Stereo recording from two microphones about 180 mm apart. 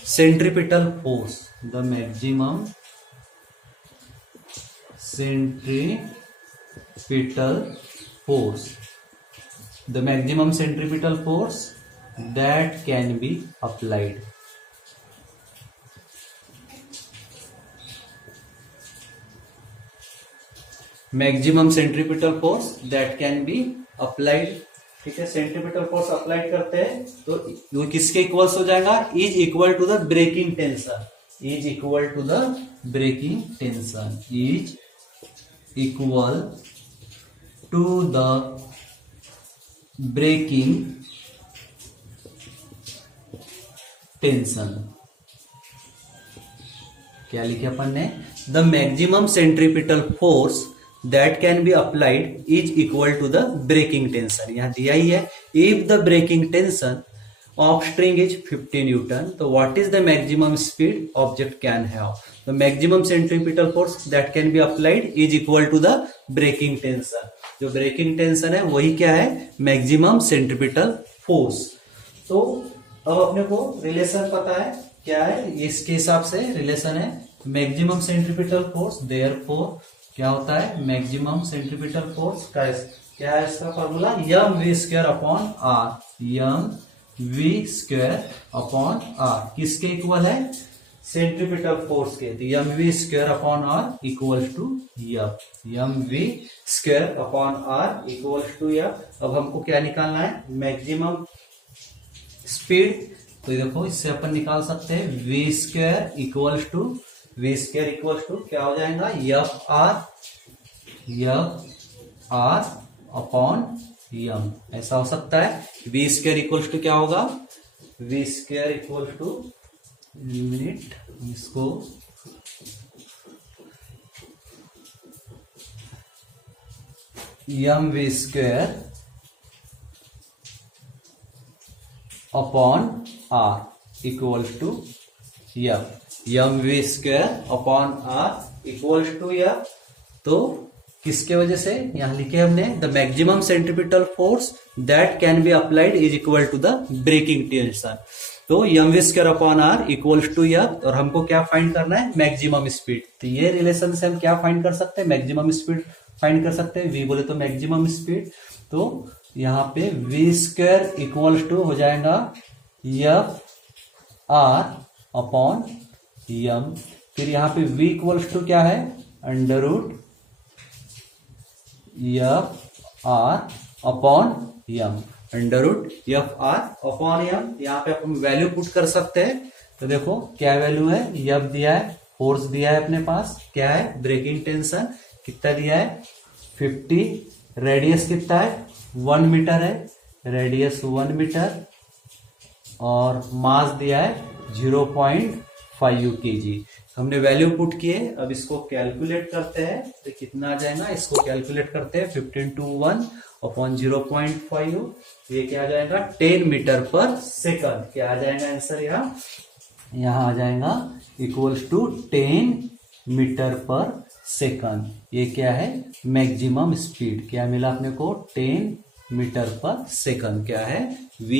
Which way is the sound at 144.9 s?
70° right (ahead or behind).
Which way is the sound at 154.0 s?
50° right (ahead or behind).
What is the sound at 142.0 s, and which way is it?
Speech, 65° right (ahead or behind).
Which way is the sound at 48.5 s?
70° right (ahead or behind).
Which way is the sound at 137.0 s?
40° right (ahead or behind).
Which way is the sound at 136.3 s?
50° right (ahead or behind).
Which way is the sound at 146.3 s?
55° right (ahead or behind).